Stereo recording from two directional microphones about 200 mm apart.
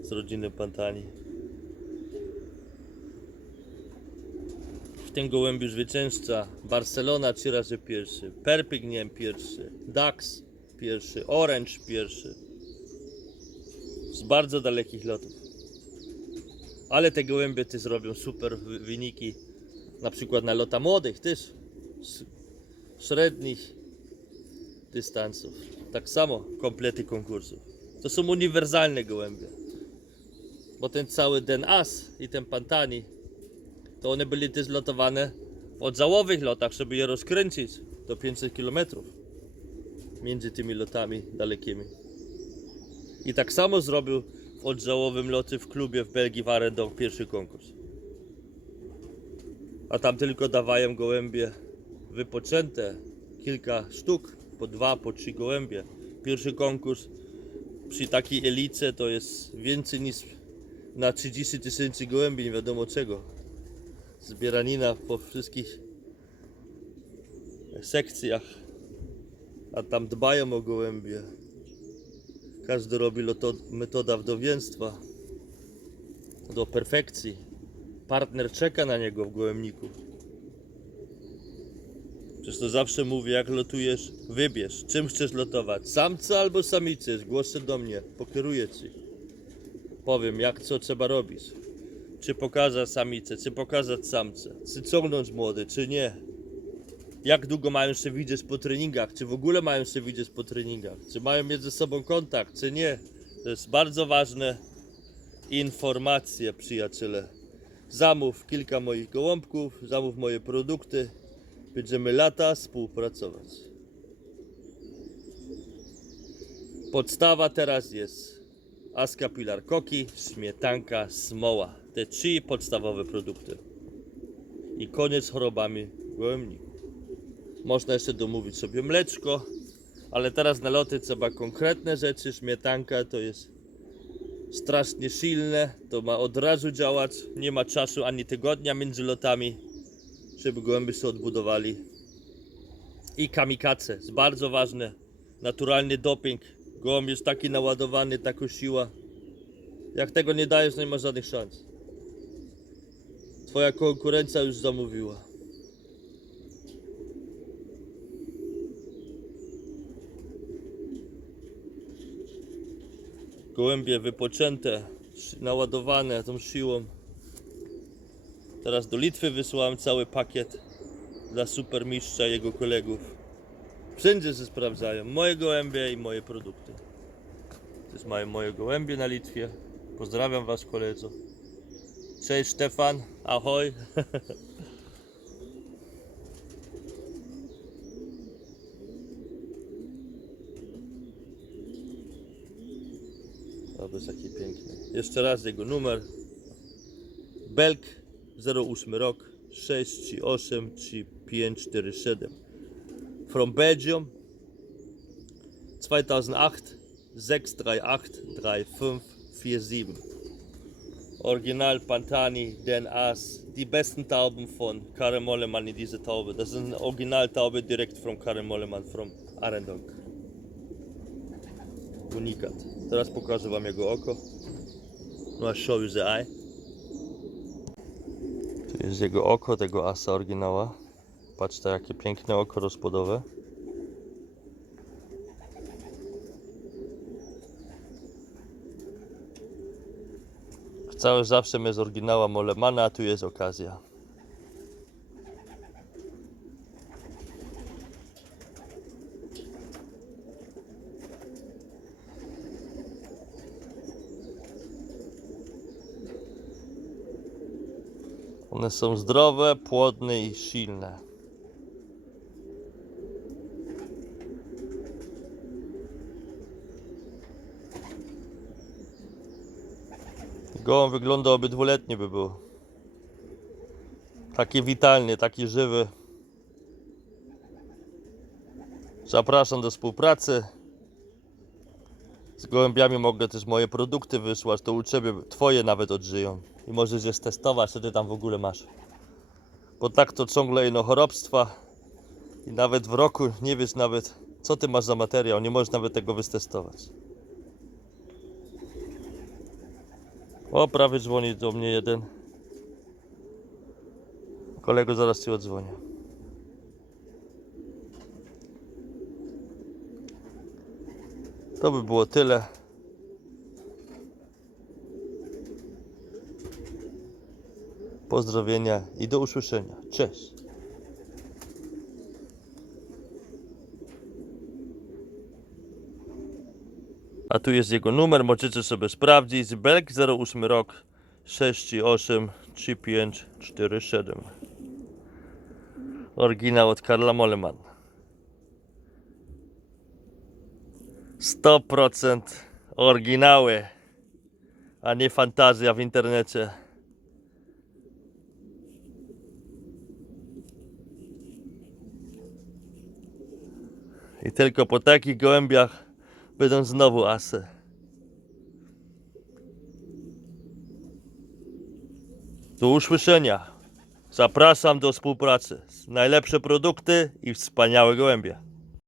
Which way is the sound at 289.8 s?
25° left (ahead or behind).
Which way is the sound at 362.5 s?
5° right (ahead or behind).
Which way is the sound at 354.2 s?
5° right (ahead or behind).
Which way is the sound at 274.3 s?
25° left (ahead or behind).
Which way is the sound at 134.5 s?
20° right (ahead or behind).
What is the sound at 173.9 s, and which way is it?
A man's voice, 15° right (ahead or behind).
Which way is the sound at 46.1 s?
5° left (ahead or behind).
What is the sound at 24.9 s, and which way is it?
Speech, 20° right (ahead or behind).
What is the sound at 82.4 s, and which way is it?
Speech, centre (ahead or behind).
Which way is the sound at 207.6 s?
20° right (ahead or behind).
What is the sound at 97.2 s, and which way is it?
Speech, centre (ahead or behind).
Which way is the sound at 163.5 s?
5° right (ahead or behind).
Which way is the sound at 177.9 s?
10° left (ahead or behind).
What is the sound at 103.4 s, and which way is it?
Speech, centre (ahead or behind).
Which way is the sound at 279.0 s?
25° left (ahead or behind).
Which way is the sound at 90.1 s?
20° right (ahead or behind).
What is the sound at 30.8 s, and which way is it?
A man's voice, 20° right (ahead or behind).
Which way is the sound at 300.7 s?
20° left (ahead or behind).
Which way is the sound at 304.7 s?
20° left (ahead or behind).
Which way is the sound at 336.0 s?
5° right (ahead or behind).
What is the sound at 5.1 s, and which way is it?
Speech, 5° right (ahead or behind).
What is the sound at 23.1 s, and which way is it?
A man's voice, 20° right (ahead or behind).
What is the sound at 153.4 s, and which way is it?
A man's voice, 20° right (ahead or behind).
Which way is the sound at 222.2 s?
15° right (ahead or behind).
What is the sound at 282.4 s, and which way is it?
Speech, 25° left (ahead or behind).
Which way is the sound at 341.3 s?
5° right (ahead or behind).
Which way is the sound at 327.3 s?
5° right (ahead or behind).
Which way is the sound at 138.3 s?
Centre (ahead or behind).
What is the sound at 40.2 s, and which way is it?
A man's voice, 20° right (ahead or behind).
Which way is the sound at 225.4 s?
Centre (ahead or behind).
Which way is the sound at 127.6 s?
20° right (ahead or behind).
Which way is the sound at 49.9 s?
15° right (ahead or behind).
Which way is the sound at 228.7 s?
20° left (ahead or behind).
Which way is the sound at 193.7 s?
15° right (ahead or behind).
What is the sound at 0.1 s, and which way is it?
Speech, 5° right (ahead or behind).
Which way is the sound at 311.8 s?
25° left (ahead or behind).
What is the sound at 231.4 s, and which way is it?
Speech, 20° left (ahead or behind).